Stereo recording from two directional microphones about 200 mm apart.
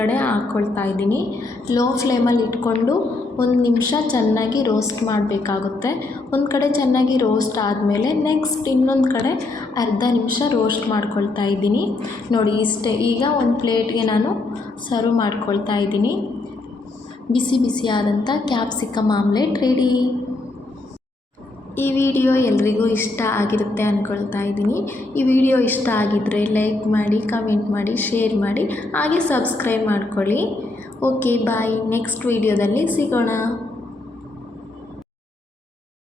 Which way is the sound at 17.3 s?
25° left (ahead or behind).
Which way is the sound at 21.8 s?
10° left (ahead or behind).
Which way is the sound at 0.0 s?
10° left (ahead or behind).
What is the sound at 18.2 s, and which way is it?
A woman's voice, 20° left (ahead or behind).